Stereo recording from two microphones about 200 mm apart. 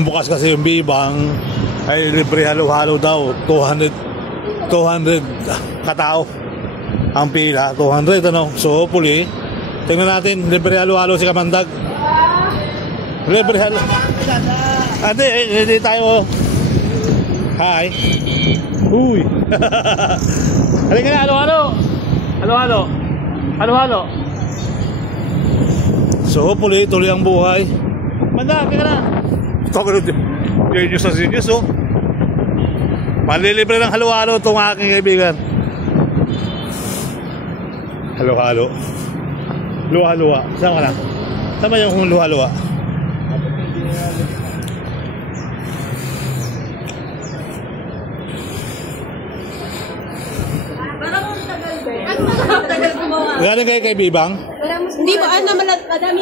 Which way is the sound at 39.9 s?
45° left (ahead or behind).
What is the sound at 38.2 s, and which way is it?
Speech, 40° left (ahead or behind).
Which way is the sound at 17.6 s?
35° left (ahead or behind).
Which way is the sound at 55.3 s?
55° right (ahead or behind).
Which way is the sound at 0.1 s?
30° left (ahead or behind).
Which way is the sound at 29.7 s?
15° left (ahead or behind).